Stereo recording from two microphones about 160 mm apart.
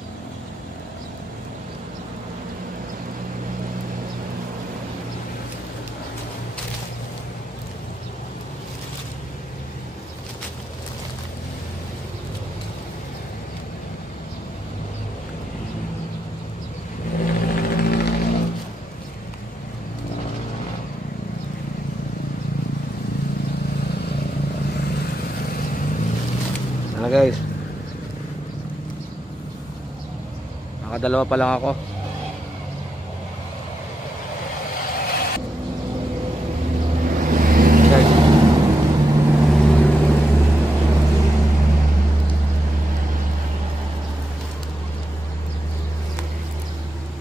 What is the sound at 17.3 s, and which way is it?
Vehicle, 65° left (ahead or behind).